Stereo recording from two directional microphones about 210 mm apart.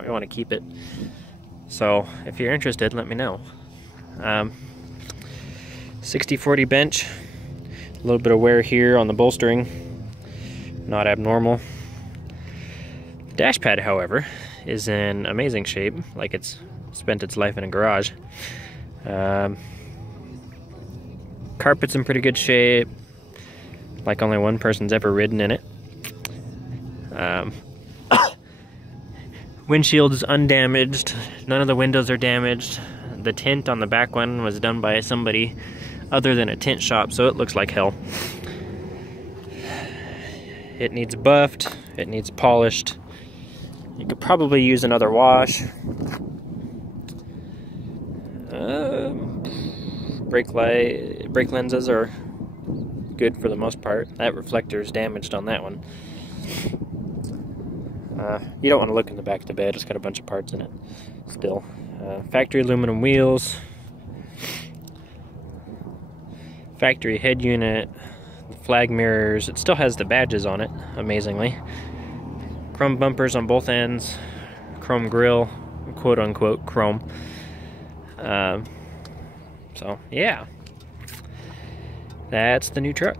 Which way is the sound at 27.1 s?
Centre (ahead or behind).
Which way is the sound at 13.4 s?
5° left (ahead or behind).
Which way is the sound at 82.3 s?
5° left (ahead or behind).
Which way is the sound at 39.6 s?
Centre (ahead or behind).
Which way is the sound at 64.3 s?
5° left (ahead or behind).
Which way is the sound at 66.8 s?
5° left (ahead or behind).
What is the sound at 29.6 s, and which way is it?
Speech, 5° left (ahead or behind).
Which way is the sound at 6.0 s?
5° right (ahead or behind).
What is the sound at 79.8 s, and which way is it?
Speech, 5° left (ahead or behind).